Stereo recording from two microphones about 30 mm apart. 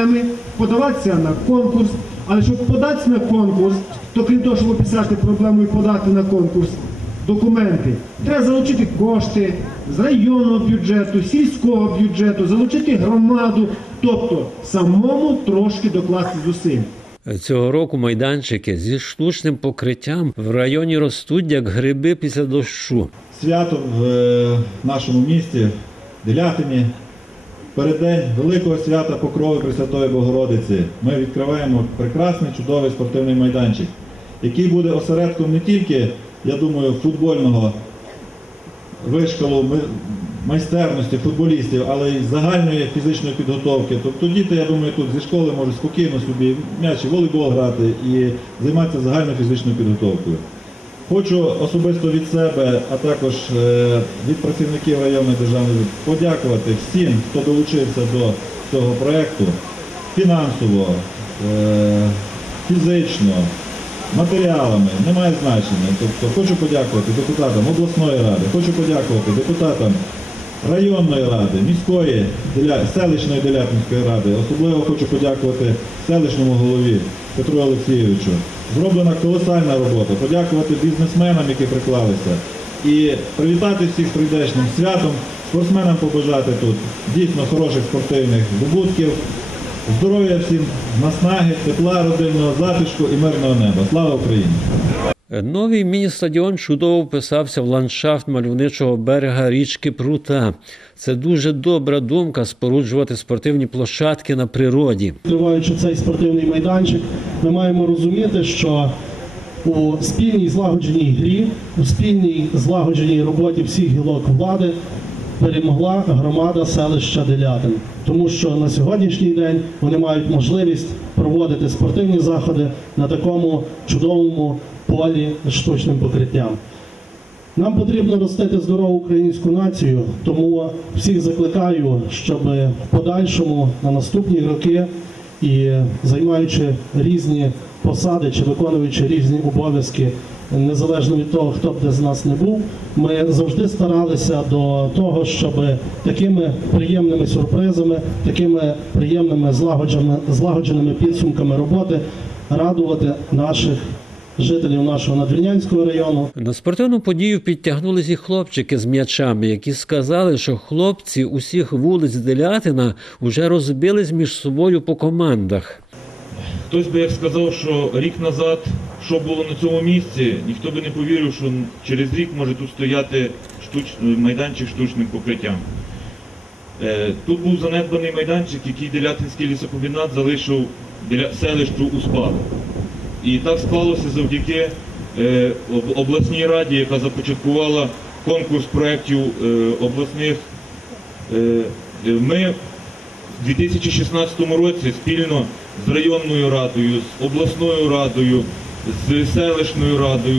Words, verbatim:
подаватися на конкурс, але щоб податися на конкурс, то крім того, щоб описати проблему і подати на конкурс документи, треба залучити кошти з районного бюджету, сільського бюджету, залучити громаду, тобто самому трошки докласти зусиль. Цього року майданчики зі штучним покриттям в районі ростуть, як гриби після дощу. Свято в нашому місті, Делятині, переддень великого свята Покрови Пресвятої Богородиці, ми відкриваємо прекрасний, чудовий спортивний майданчик, який буде осередком не тільки, я думаю, футбольного вишколу, майстерності футболістів, але й загальної фізичної підготовки. Тобто діти, я думаю, тут зі школи можуть спокійно собі м'яч і волейбол грати і займатися загальною фізичною підготовкою. Хочу особисто від себе, а також від працівників районної державної подякувати всім, хто долучився до цього проєкту фінансово, фізично, матеріалами, немає значення. Тобто хочу подякувати депутатам обласної ради, хочу подякувати депутатам районної ради, міської, селищної Делятинської ради. Особливо хочу подякувати селищному голові Петру Олексійовичу. Зроблена колосальна робота. Подякувати бізнесменам, які приклалися. І привітати всіх з прийдешнім святом, спортсменам побажати тут дійсно хороших спортивних здобутків, здоров'я всім, наснаги, тепла родинного, затишку і мирного неба. Слава Україні! Новий міні-стадіон чудово вписався в ландшафт мальовничого берега річки Прута. Це дуже добра думка – споруджувати спортивні площадки на природі. Відкриваючи цей спортивний майданчик, ми маємо розуміти, що у спільній злагодженій грі, у спільній злагодженій роботі всіх гілок влади перемогла громада селища Делятин. Тому що на сьогоднішній день вони мають можливість проводити спортивні заходи на такому чудовому полі з штучним покриттям. Нам потрібно ростити здорову українську націю, тому всіх закликаю, щоб в подальшому на наступні роки і займаючи різні посади чи виконуючи різні обов'язки, незалежно від того, хто б де з нас не був, ми завжди старалися до того, щоб такими приємними сюрпризами, такими приємними злагодженими, злагодженими підсумками роботи радувати наших жителів нашого Надвірнянського району. На спортивну подію підтягнулись і хлопчики з м'ячами, які сказали, що хлопці усіх вулиць Делятина вже розбились між собою по командах. Хтось би як сказав, що рік назад, що було на цьому місці, ніхто би не повірив, що через рік може тут стояти штуч... майданчик штучним покриттям. Тут був занедбаний майданчик, який Делятинський лісокомбінат залишив селищу у спадок. І так склалося завдяки е, обласній раді, яка започаткувала конкурс проєктів е, обласних. Е, ми в дві тисячі шістнадцятому році спільно з районною радою, з обласною радою, з селищною радою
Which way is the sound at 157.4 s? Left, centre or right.
Centre.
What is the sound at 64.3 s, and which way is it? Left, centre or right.
Speech, right.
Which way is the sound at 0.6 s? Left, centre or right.
Centre.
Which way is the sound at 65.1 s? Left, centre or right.
Centre.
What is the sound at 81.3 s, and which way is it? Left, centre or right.
Speech, centre.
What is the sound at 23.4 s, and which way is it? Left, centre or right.
A man's voice, centre.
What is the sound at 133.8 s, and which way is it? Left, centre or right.
A man's voice, centre.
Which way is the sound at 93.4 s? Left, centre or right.
Centre.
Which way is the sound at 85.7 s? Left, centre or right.
Centre.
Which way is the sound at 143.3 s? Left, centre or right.
Centre.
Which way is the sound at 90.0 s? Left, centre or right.
Centre.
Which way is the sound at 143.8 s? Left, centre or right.
Centre.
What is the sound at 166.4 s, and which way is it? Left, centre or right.
A man's voice, centre.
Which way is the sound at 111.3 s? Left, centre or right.
Centre.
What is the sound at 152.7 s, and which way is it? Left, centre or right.
A man's voice, centre.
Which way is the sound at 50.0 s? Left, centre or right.
Centre.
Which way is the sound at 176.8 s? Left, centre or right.
Centre.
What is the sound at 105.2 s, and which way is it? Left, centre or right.
A man's voice, centre.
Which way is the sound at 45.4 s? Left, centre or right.
Centre.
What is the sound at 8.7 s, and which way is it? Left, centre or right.
A man's voice, centre.